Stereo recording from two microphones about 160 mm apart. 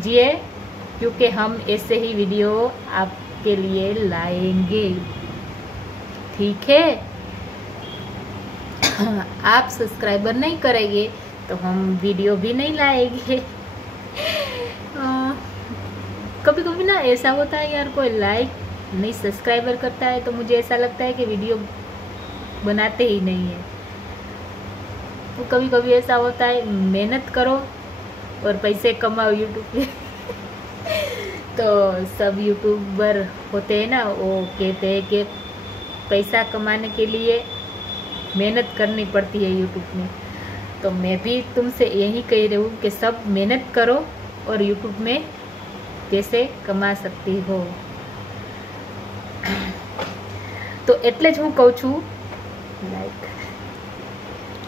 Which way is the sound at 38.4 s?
15° right (ahead or behind).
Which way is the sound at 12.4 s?
15° right (ahead or behind).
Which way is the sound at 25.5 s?
15° right (ahead or behind).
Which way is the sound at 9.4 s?
15° right (ahead or behind).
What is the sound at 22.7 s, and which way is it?
A woman's voice, 15° right (ahead or behind).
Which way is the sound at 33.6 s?
15° right (ahead or behind).